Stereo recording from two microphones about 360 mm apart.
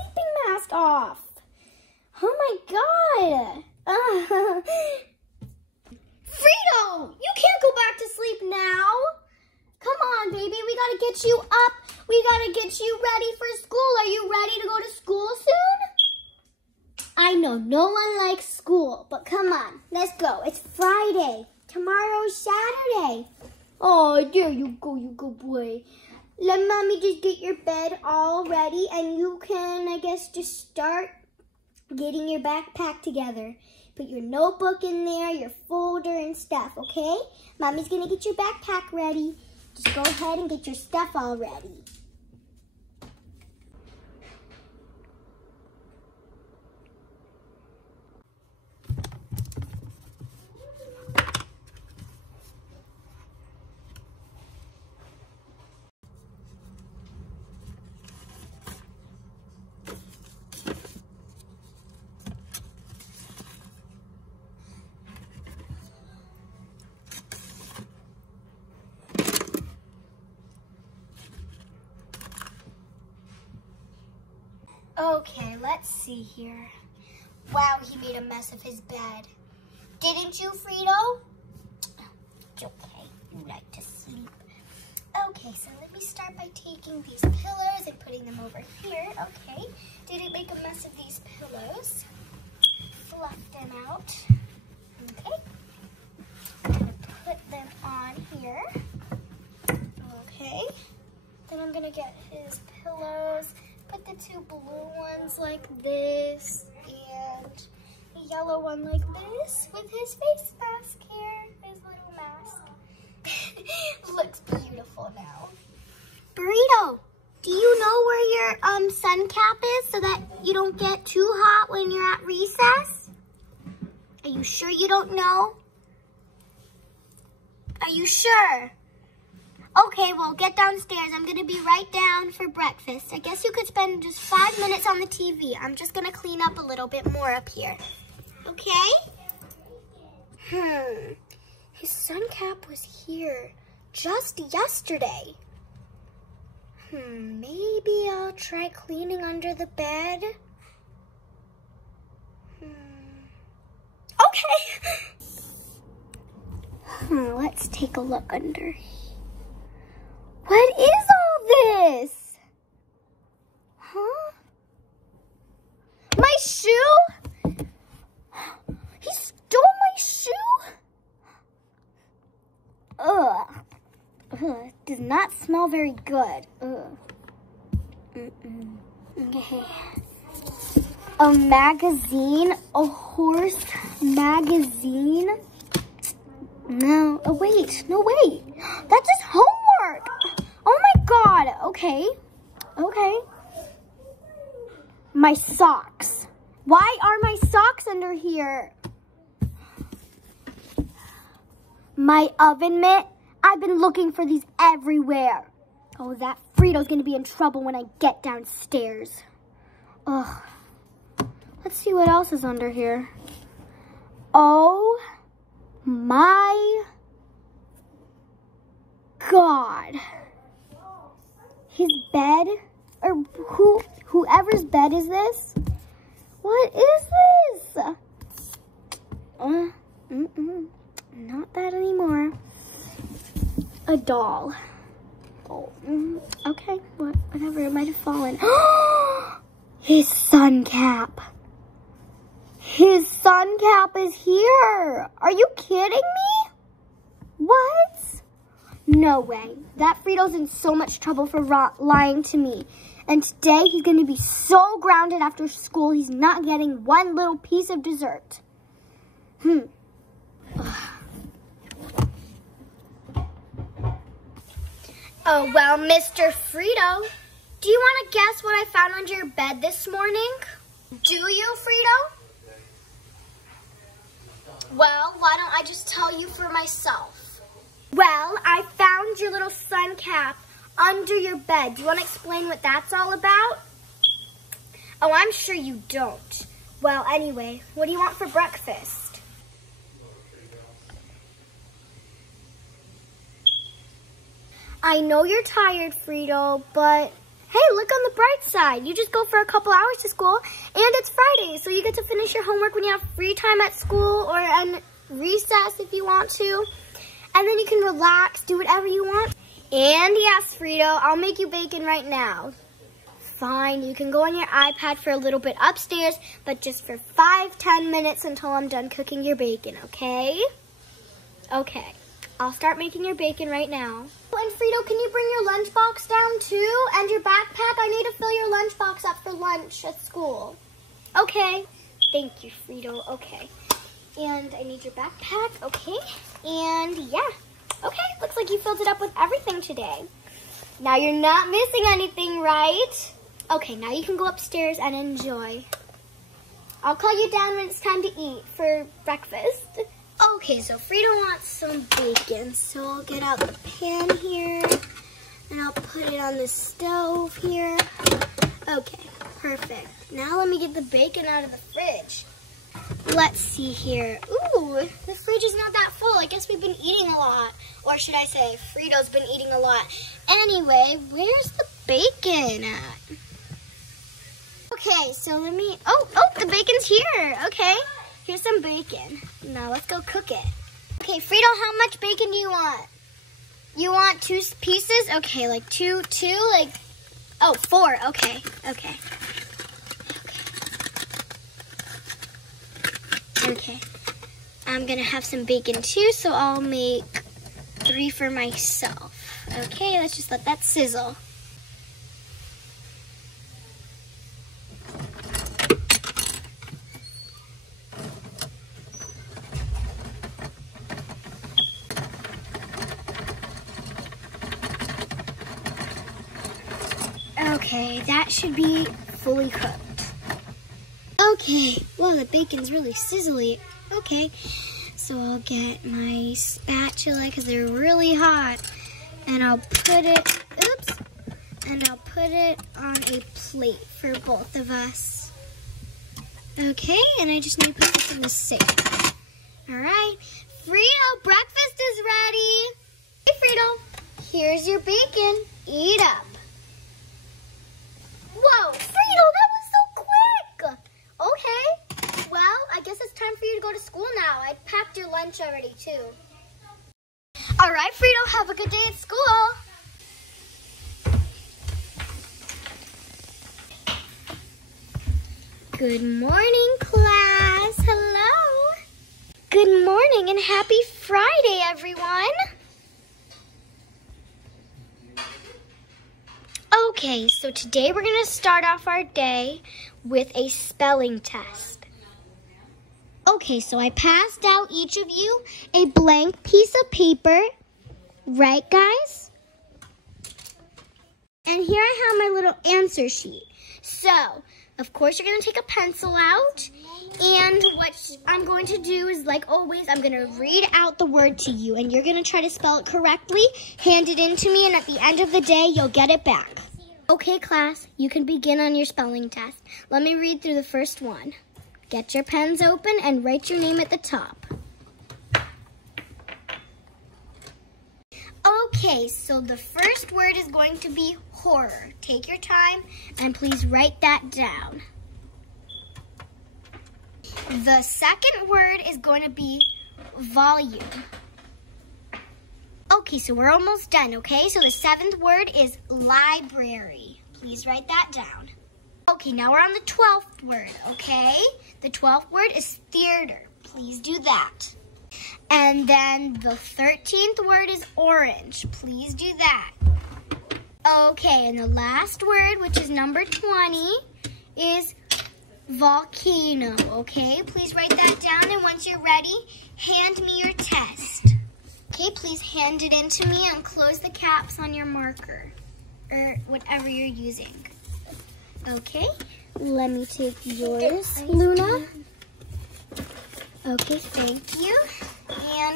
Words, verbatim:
sleeping mask off. Oh my god. Uh, Frito, you can't go back to sleep now. Come on, baby. We gotta get you up. We gotta get you ready for school. Are you ready to go to school soon? I know no one likes school, but come on. Let's go. It's Friday. Tomorrow's Saturday. Oh, there you go, you good boy. Let mommy just get your bed all ready, and you can, I guess, just start getting your backpack together. Put your notebook in there, your folder and stuff, okay? Mommy's gonna get your backpack ready. Just go ahead and get your stuff all ready. Okay, let's see here. Wow, he made a mess of his bed. Didn't you, Frito? It's okay, you like to sleep. Okay, so let me start by taking these pillows and putting them over here. Okay, didn't make a mess of these pillows. Fluff them out. Okay, I'm gonna put them on here. Okay, then I'm gonna get his pillows. Put the two blue ones like this and a yellow one like this with his face mask here, his little mask. Looks beautiful now. Burrito, do you know where your um sun cap is so that you don't get too hot when you're at recess? Are you sure you don't know? Are you sure? Okay, well, get downstairs. I'm going to be right down for breakfast. I guess you could spend just five minutes on the T V. I'm just going to clean up a little bit more up here. Okay? Hmm. His sun cap was here just yesterday. Hmm, maybe I'll try cleaning under the bed. Hmm. Okay. Hmm, let's take a look under here. What is all this? Huh? My shoe? He stole my shoe? Ugh. Ugh. Does not smell very good. Ugh. Mm-mm. Okay. A magazine? A horse magazine? No. Oh, wait. No, wait. That's just homework. Oh my god. Okay. Okay. My socks. Why are my socks under here? My oven mitt. I've been looking for these everywhere. Oh, that Frito's gonna be in trouble when I get downstairs. Ugh. Let's see what else is under here. Oh my god. His bed, or who, whoever's bed is this? What is this? Uh, mm-mm, not that anymore. A doll. Oh, mm, okay, what, whatever, it might have fallen. His sun cap. His sun cap is here. Are you kidding me? What? No way. That Frito's in so much trouble for lying to me. And today he's going to be so grounded after school, he's not getting one little piece of dessert. Hmm. Oh, well, Mister Frito, do you want to guess what I found under your bed this morning? Do you, Frito? Well, why don't I just tell you for myself? Well, I found your little sun cap under your bed. Do you want to explain what that's all about? Oh, I'm sure you don't. Well, anyway, what do you want for breakfast? I know you're tired, Frito, but hey, look on the bright side. You just go for a couple hours to school, and it's Friday, so you get to finish your homework when you have free time at school or on recess if you want to. And then you can relax, do whatever you want. And yes, Frito, I'll make you bacon right now. Fine, you can go on your iPad for a little bit upstairs, but just for five, ten minutes until I'm done cooking your bacon, okay? Okay, I'll start making your bacon right now. And Frito, can you bring your lunchbox down too? And your backpack? I need to fill your lunchbox up for lunch at school. Okay, thank you, Frito, okay. And I need your backpack, okay? And yeah, okay, looks like you filled it up with everything today. Now you're not missing anything, right? Okay, now you can go upstairs and enjoy. I'll call you down when it's time to eat for breakfast. Okay, so Frito wants some bacon, so I'll get out the pan here, and I'll put it on the stove here. Okay, perfect. Now let me get the bacon out of the fridge. Let's see here. Ooh, the fridge is not that full. I guess we've been eating a lot. Or should I say, Frito's been eating a lot. Anyway, where's the bacon at? Okay, so let me, oh, oh, the bacon's here. Okay, here's some bacon. Now let's go cook it. Okay, Frito, how much bacon do you want? You want two pieces? Okay, like two, two, like, oh, four. Okay, okay. Okay, I'm gonna have some bacon too, so I'll make three for myself. Okay, let's just let that sizzle. Okay, that should be fully cooked. Okay, well, the bacon's really sizzly. Okay, so I'll get my spatula because they're really hot, and I'll put it, oops, and I'll put it on a plate for both of us. Okay, and I just need to put this in the sink. All right, Frito, breakfast is ready. Hey, Frito, here's your bacon. Eat up. Whoa, Frito, that was so quick. Okay, well, I guess it's time for you to go to school now. I packed your lunch already, too. All right, Frito, have a good day at school. Good morning, class. Hello. Good morning and happy Friday, everyone. Okay, so today we're going to start off our day with a spelling test. Okay, so I passed out each of you a blank piece of paper, right guys? And here I have my little answer sheet. So, of course you're going to take a pencil out, and what I'm going to do is, like always, I'm going to read out the word to you, and you're going to try to spell it correctly, hand it in to me, and at the end of the day, you'll get it back. Okay, class, you can begin on your spelling test. Let me read through the first one. Get your pens open and write your name at the top. Okay, so the first word is going to be horror. Take your time and please write that down. The second word is going to be volume. Okay, so we're almost done, okay? So the seventh word is library. Please write that down. Okay, now we're on the twelfth word, okay? The twelfth word is theater. Please do that. And then the thirteenth word is orange. Please do that. Okay, and the last word, which is number twenty, is volcano, okay? Please write that down, and once you're ready, hand me your test. Okay, please hand it in to me and close the caps on your marker, or whatever you're using. Okay, let me take yours, Luna. Okay, thank you. And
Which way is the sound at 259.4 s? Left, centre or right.
Centre.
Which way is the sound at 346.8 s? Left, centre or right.
Centre.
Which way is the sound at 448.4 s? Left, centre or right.
Left.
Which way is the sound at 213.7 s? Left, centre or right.
Centre.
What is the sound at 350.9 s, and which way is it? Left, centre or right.
A child's voice, left.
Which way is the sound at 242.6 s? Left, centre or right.
Centre.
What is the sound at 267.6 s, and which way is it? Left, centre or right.
Child singing, centre.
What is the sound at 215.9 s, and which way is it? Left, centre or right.
Child singing, centre.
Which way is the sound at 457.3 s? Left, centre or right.
Centre.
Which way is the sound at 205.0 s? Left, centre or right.
Centre.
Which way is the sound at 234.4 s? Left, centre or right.
Centre.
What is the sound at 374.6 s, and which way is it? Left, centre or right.
A child's voice, centre.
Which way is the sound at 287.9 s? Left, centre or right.
Centre.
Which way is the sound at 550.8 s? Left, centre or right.
Left.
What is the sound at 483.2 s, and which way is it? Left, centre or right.
A child's voice, centre.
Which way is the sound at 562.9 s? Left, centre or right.
Left.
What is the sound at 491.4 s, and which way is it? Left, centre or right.
A child's voice, left.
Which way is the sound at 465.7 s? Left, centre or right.
Left.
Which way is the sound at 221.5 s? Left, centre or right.
Centre.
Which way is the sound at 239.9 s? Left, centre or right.
Centre.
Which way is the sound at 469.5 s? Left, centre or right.
Centre.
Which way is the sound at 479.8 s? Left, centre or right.
Centre.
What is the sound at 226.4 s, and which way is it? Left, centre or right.
Speech, centre.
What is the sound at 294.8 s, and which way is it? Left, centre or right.
Speech, centre.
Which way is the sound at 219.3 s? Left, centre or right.
Centre.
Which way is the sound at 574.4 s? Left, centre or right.
Left.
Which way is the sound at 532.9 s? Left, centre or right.
Left.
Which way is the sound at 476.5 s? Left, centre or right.
Centre.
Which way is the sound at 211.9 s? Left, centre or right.
Centre.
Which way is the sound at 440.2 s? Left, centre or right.
Centre.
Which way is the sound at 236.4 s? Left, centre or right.
Centre.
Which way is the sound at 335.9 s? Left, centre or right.
Centre.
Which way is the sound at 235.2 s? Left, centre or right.
Centre.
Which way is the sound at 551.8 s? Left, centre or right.
Left.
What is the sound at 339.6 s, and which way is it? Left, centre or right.
A child's voice, centre.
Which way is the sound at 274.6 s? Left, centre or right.
Centre.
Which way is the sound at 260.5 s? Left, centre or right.
Centre.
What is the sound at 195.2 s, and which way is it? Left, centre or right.
A child's voice, centre.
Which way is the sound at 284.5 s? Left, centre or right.
Centre.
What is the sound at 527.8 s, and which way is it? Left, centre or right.
A child's voice, left.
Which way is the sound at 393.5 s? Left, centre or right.
Centre.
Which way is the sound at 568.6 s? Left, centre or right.
Left.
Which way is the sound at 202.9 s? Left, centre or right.
Centre.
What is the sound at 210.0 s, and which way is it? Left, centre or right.
Gasp, centre.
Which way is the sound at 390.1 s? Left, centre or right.
Centre.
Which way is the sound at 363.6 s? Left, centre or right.
Centre.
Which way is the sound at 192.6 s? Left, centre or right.
Centre.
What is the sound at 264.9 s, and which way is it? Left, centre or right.
A woman's voice, centre.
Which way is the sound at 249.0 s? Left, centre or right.
Centre.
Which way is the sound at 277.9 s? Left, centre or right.
Centre.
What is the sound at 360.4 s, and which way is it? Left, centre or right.
A woman's voice, left.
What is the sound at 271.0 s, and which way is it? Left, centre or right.
A woman's voice, centre.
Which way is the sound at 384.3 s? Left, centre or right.
Centre.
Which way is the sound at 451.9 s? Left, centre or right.
Centre.